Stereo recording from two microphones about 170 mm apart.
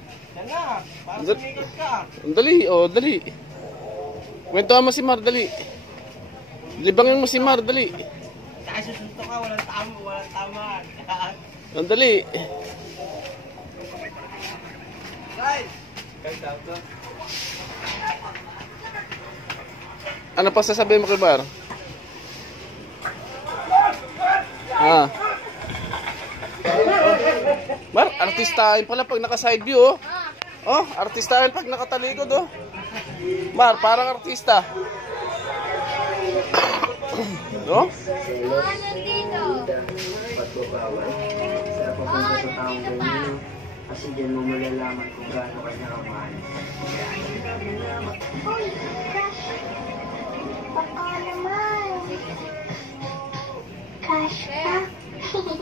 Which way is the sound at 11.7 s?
25° left (ahead or behind).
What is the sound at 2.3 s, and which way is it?
A man's voice, 25° left (ahead or behind).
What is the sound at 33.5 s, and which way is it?
Speech, 20° left (ahead or behind).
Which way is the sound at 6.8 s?
25° left (ahead or behind).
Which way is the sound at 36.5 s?
20° left (ahead or behind).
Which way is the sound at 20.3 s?
20° left (ahead or behind).